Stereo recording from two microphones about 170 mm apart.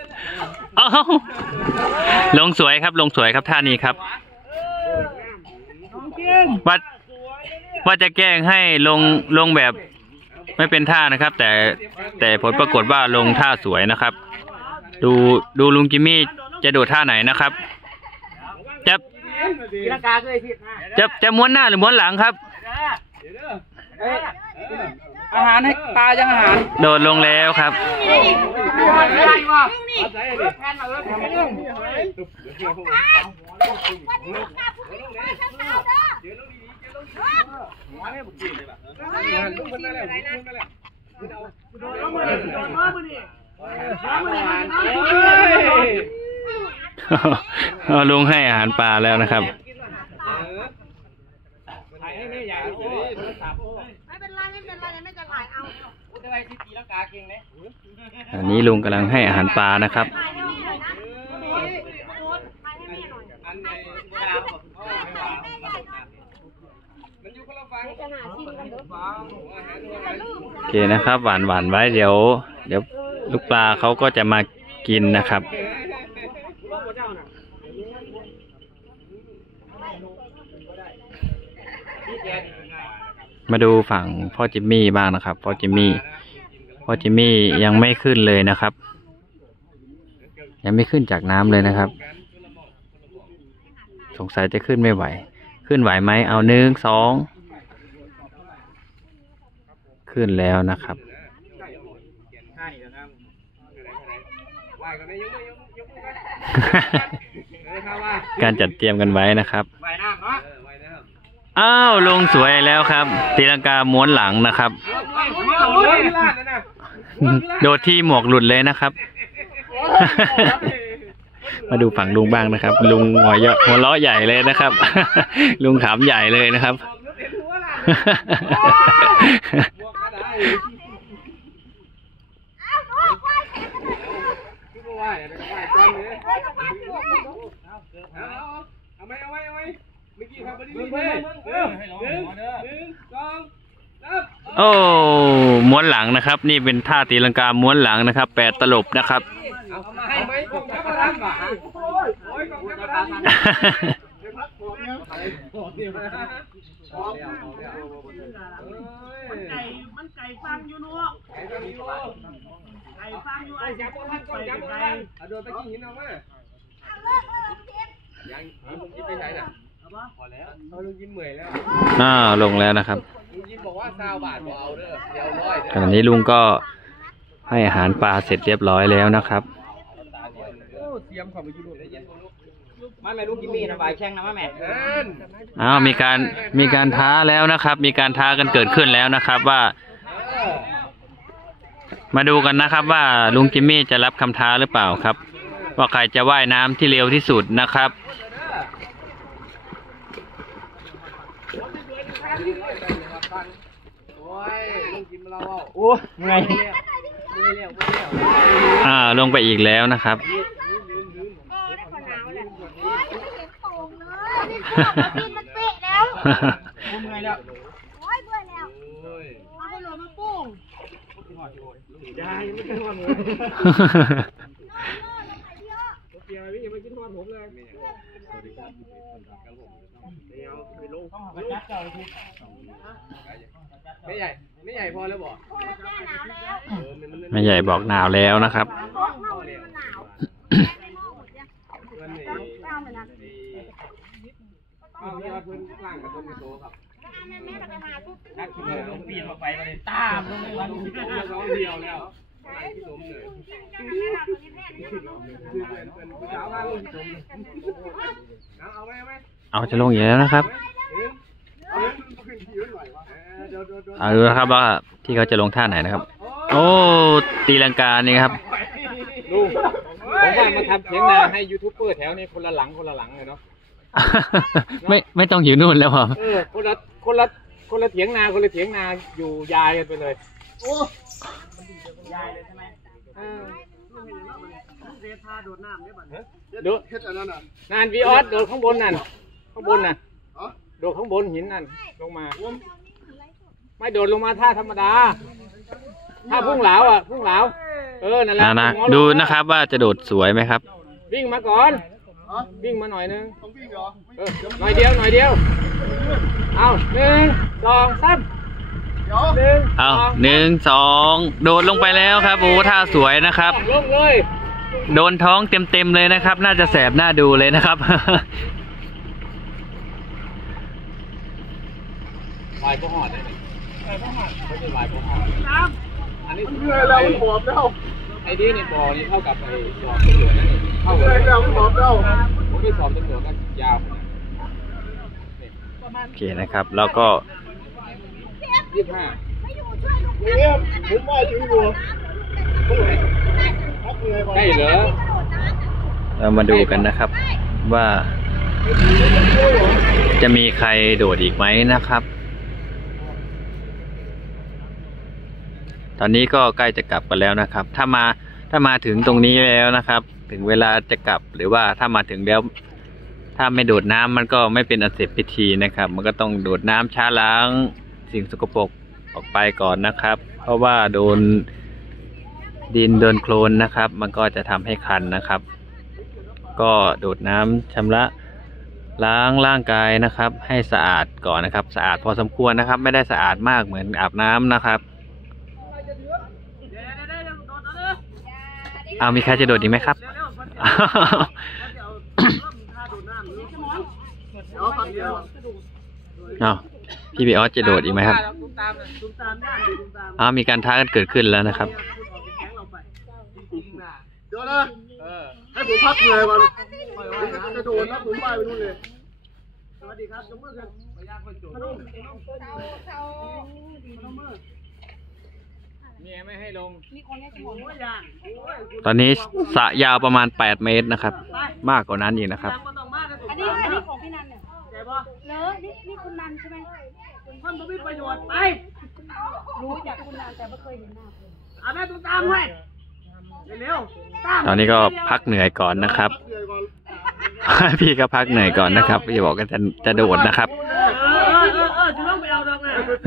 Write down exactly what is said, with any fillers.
อ้าวลงสวยครับลงสวยครับท่านี้ครับว่าว่าจะแกล้งให้ลงลงแบบไม่เป็นท่านะครับแต่แต่ผลปรากฏว่าลงท่าสวยนะครับดูดูลุงจิมมี่จะโดดท่าไหนนะครับจะจะจะม้วนหน้าหรือม้วนหลังครับอาหารให้ปลายังอาหารโดดลงแล้วครับลุงให้อาหารปลาแล้วนะครับอันนี้ลุงกำลังให้อาหารปลานะครับโอเคนะครับหวานหวานไว้เดี๋ยวเดี๋ยวลูกปลาเขาก็จะมากินนะครับมาดูฝั่งพ่อจิมมี่บ้างนะครับพ่อจิมมี่พ่อจิมมี่ยังไม่ขึ้นเลยนะครับยังไม่ขึ้นจากน้ำเลยนะครับสงสัยจะขึ้นไม่ไหวขึ้นไหวไหมเอาหนึ่งสองขึ้นแล้วนะครับการจัดเตรียมกันไว้นะครับอ้าวลงสวยแล้วครับตีลังกาม้วนหลังนะครับโดดที่หมวกหลุดเลยนะครับมาดูฝั่งลุงบ้างนะครับลุงหัวเยาะหัวล้อใหญ่เลยนะครับลุงขำใหญ่เลยนะครับโอ้ม้วนหลังนะครับนี่เป็นท่าตีลังกาม้วนหลังนะครับแปดตลบนะครับอ่าลงแล้วนะครับขณะนี้ลุงก็ให้อาหารปลาเสร็จเรียบร้อยแล้วนะครับมาแม่ลุงจิมมี่นะบายแข้งนะมาแม่อ้าวมีการมีการท้าแล้วนะครับมีการท้ากันเกิดขึ้นแล้วนะครับว่ามาดูกันนะครับว่าลุงจิมมี่จะรับคำท้าหรือเปล่าครับว่าใครจะว่ายน้ำที่เร็วที่สุดนะครับอ่าลงไปอีกแล้วนะครับ ไม่ลงไม่จับเจ้าเลยไม่ใหญ่ไม่ใหญ่พอแล้วบอกไม่ใหญ่บอกหนาวแล้วนะครับนักขี่เลยลงปีนออกไปมาเลยตามลงวันสองเดียวแล้วที่สมเลยเอาจะลงอีกแล้วนะครับเอาดูนะครับว่าที่เขาจะลงท่าไหนนะครับโอ้ตีลังกานี่ครับดูผมว่ามาทำเสียงนาให้ยูทูบเบอร์แถวนี้คนละหลังคนละหลังเลยเนาะไม่ไม่ต้องอยู่นู่นแล้วเหรอเออคนละคนละคนละเถียงนาคนละเถียงนาอยู่ยายกันไปเลยโอ้ยายเลยใช่ไหมเออเรือท่าโดดน้ำได้บ้างโดดเฮ็ดอันนั้นน่ะนานวีออสโดดข้างบนนั่นข้างบนน่ะโดดข้างบนหินนั่นลงมาไม่โดดลงมาท่าธรรมดาท่าพุ่งเหลาอ่ะพุ่งเหลาเออนั่นแหละนะดูนะครับว่าจะโดดสวยไหมครับวิ่งมาก่อนวิ่งมาหน่อยนึงต้องวิ่งเหรอเออหน่อยเดียวหน่อยเดียวเอาหนึ่งสองสามเอาหนึ่งสองโดดลงไปแล้วครับโอ้ท่าสวยนะครับลงเลยโดนท้องเต็มเต็มเลยนะครับน่าจะแสบหน้าดูเลยนะครับวายพวกหอดได้ไหมวายพวกหอดไม่ใช่วายพวกหอดอันนี้เรือเราหอมแล้วไอ้นี่ในบ่อนี่เท่ากับไอ้บ่อที่เหลือนั่นเท่ากับเรือเราหอมแล้วผมไม่สอบจนเหลือก็ยาวโอเคนะครับแล้วก็ยี่สิบห้าเนี่ยผมว่าถึงอยู่ได้เหรอเรามาดูกันนะครับว่าจะมีใครโดดอีกไหมนะครับตอนนี้ก็ใกล้จะกลับกันแล้วนะครับถ้ามาถ้ามาถึงตรงนี้แล้วนะครับถึงเวลาจะกลับหรือว่าถ้ามาถึงแล้วถ้าไม่โดดน้ำมันก็ไม่เป็นอันเสร็จพิธีนะครับมันก็ต้องโดดน้ำช้าล้างสิ่งสกปรกออกไปก่อนนะครับเพราะว่าโดนดินโดนโคลนนะครับมันก็จะทำให้คันนะครับก็โดดน้ำชำระล้างร่างกายนะครับให้สะอาดก่อนนะครับสะอาดพอสมควรนะครับไม่ได้สะอาดมากเหมือนอาบน้ำนะครับเอามีใครจะโดดอีกไหมครับเอาพี่บีออสจะโดดอีกไหมครับอ้าวมีการท้ากันเกิดขึ้นแล้วนะครับโดดนะให้ผมพักเหนื่อยก่อนจะโดดแล้วผมไปไปนู่นเลยสวัสดีครับยกมือขึ้นขออนุญาตคนโดดนี่ไม่ให้ลงตอนนี้สระยาวประมาณแปดเมตรนะครับมากกว่านั้นอีกนะครับอันนี้อันนี้ของพี่นันเนี่ยใช่ป่ะเนอะนี่นี่คุณนันใช่ไหมท่านต้องมีประโยชน์ไปรู้จากคุณนันแต่ไม่เคยเห็นหน้าเลยอ่ะแม่ต้องตามไว้เร็วตอนนี้ก็พักเหนื่อยก่อนนะครับพี่ก็พักเหนื่อยก่อนนะครับพี่บอกกันจะจะโดดนะครับเออเออเออจะต้องไปเอาดอกนะ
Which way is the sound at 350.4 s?
10° left (ahead or behind).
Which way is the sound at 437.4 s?
15° left (ahead or behind).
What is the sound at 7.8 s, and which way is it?
A man's voice, 5° left (ahead or behind).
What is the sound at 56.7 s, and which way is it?
Speech, 70° left (ahead or behind).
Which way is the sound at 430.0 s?
20° left (ahead or behind).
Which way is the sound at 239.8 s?
25° left (ahead or behind).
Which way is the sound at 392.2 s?
25° left (ahead or behind).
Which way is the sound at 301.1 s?
60° left (ahead or behind).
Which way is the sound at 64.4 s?
35° left (ahead or behind).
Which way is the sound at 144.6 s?
10° left (ahead or behind).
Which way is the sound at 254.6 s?
60° left (ahead or behind).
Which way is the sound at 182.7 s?
70° left (ahead or behind).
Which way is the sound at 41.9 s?
30° left (ahead or behind).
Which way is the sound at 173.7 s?
65° left (ahead or behind).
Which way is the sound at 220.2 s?
35° left (ahead or behind).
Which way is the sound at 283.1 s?
50° left (ahead or behind).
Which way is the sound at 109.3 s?
10° left (ahead or behind).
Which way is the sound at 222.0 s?
45° left (ahead or behind).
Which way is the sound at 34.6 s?
60° left (ahead or behind).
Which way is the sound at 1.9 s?
10° left (ahead or behind).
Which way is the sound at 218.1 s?
20° left (ahead or behind).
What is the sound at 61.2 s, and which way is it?
Chatter, 80° left.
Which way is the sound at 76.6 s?
50° left (ahead or behind).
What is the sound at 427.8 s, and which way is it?
Speech, 30° left (ahead or behind).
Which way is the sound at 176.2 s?
Centre (ahead or behind).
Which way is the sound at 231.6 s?
50° left (ahead or behind).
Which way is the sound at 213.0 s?
20° left (ahead or behind).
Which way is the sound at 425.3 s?
35° left (ahead or behind).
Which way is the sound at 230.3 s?
55° left (ahead or behind).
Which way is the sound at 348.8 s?
35° right (ahead or behind).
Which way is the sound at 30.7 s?
Centre (ahead or behind).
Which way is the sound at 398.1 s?
70° right (ahead or behind).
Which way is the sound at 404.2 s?
5° right (ahead or behind).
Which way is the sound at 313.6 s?
55° left (ahead or behind).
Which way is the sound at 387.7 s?
25° left (ahead or behind).